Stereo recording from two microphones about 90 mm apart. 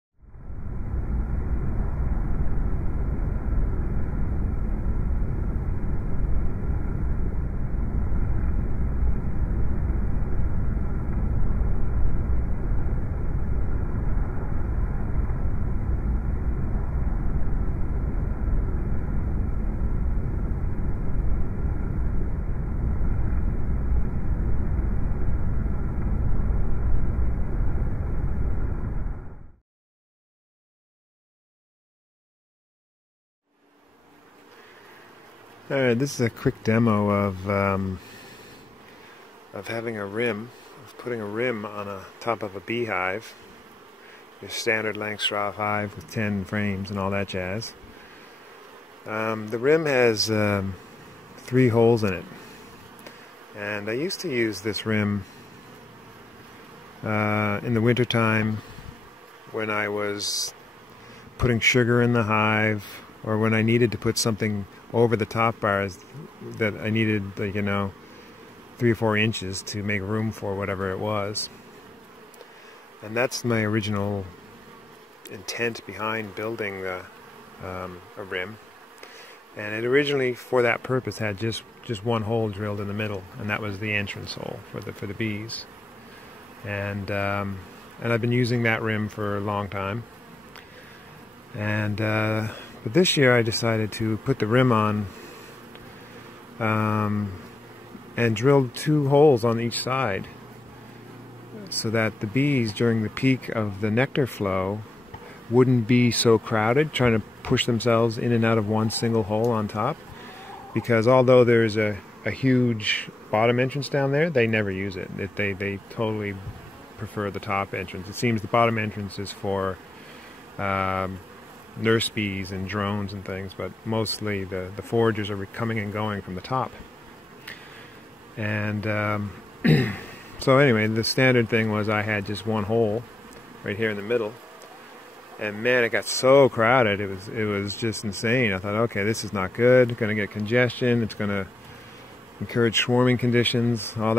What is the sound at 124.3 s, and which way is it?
Speech, 15° left (ahead or behind).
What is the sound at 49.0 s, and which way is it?
Speech, 25° left (ahead or behind).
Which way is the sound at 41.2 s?
25° left (ahead or behind).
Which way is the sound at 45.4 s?
35° left (ahead or behind).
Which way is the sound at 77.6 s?
15° left (ahead or behind).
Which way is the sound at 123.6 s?
20° left (ahead or behind).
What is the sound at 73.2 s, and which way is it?
Speech, 45° left (ahead or behind).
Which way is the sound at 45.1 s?
55° left (ahead or behind).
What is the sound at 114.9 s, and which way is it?
Speech, 15° left (ahead or behind).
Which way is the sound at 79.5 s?
20° left (ahead or behind).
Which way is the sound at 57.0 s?
25° left (ahead or behind).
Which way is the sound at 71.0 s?
20° left (ahead or behind).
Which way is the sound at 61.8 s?
30° left (ahead or behind).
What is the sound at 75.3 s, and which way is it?
Speech, 35° left (ahead or behind).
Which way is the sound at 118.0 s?
25° left (ahead or behind).